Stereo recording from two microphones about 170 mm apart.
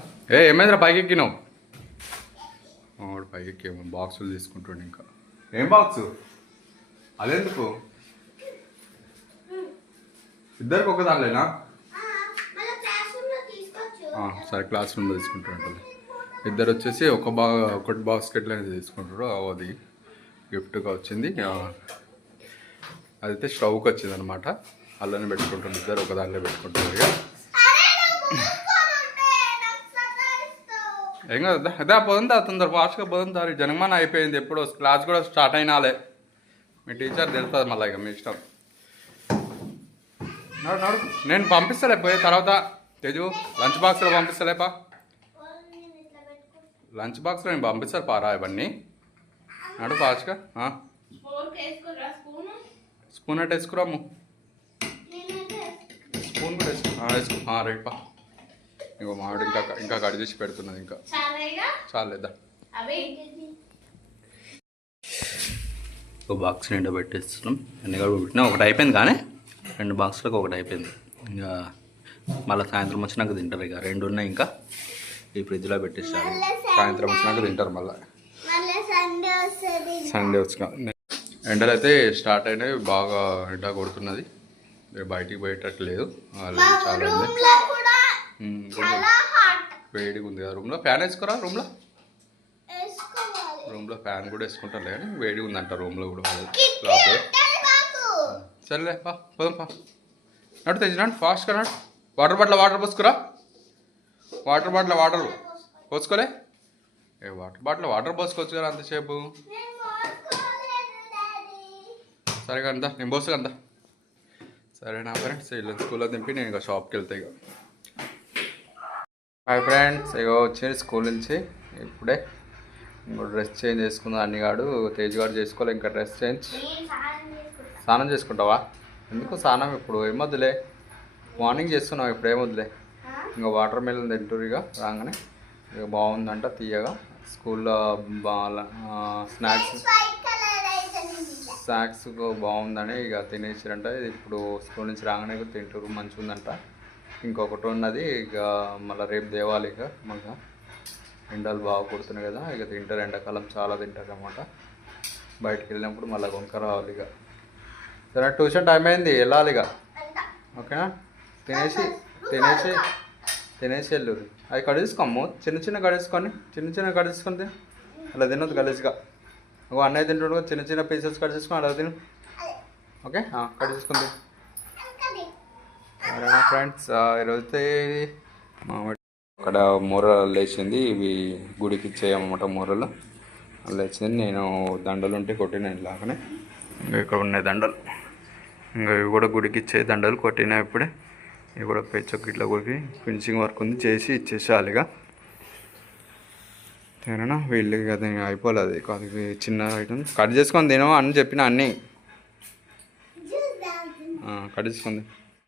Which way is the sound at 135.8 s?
10° left (ahead or behind).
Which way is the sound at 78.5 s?
70° right (ahead or behind).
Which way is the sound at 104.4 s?
5° right (ahead or behind).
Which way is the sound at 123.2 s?
Centre (ahead or behind).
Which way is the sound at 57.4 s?
5° left (ahead or behind).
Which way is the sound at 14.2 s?
5° left (ahead or behind).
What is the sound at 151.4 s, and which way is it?
Speech, 10° left (ahead or behind).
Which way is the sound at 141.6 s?
10° left (ahead or behind).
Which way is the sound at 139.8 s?
20° right (ahead or behind).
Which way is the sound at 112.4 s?
Centre (ahead or behind).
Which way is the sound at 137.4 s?
10° left (ahead or behind).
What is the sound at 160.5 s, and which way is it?
Speech, 10° left (ahead or behind).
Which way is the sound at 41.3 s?
5° left (ahead or behind).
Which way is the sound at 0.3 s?
5° left (ahead or behind).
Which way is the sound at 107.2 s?
Centre (ahead or behind).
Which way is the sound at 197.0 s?
5° right (ahead or behind).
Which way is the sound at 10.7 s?
Centre (ahead or behind).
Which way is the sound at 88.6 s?
15° right (ahead or behind).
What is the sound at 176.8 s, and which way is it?
Speech, 5° left (ahead or behind).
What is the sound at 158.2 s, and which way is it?
Speech, 10° left (ahead or behind).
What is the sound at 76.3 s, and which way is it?
A child's voice, 50° right (ahead or behind).